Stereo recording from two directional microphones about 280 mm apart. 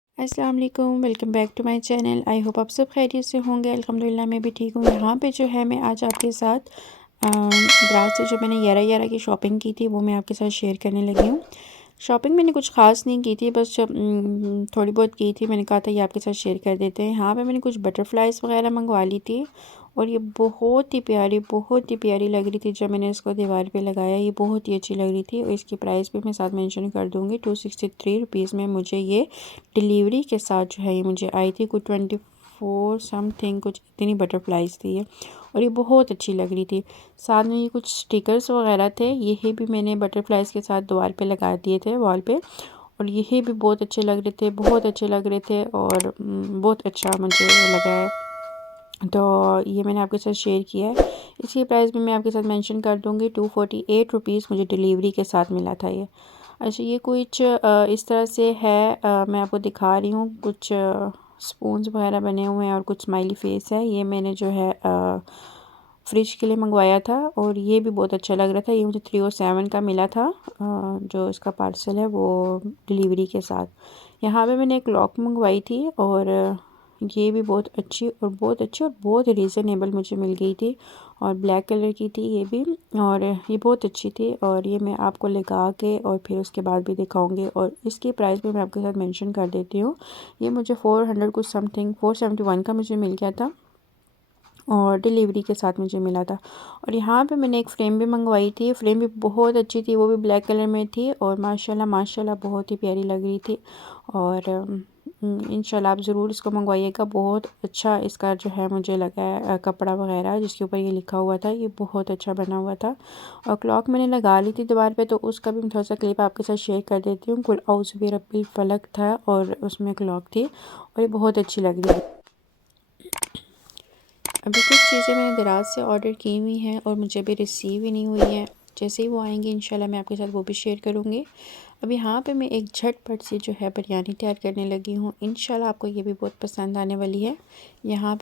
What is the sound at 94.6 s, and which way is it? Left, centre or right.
Speech, centre.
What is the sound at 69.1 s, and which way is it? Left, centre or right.
Speech, left.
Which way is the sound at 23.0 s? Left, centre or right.
Left.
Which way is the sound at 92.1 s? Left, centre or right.
Centre.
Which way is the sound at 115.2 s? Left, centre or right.
Centre.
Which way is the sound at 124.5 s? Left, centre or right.
Centre.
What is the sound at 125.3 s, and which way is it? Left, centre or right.
Speech, left.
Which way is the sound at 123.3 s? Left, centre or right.
Left.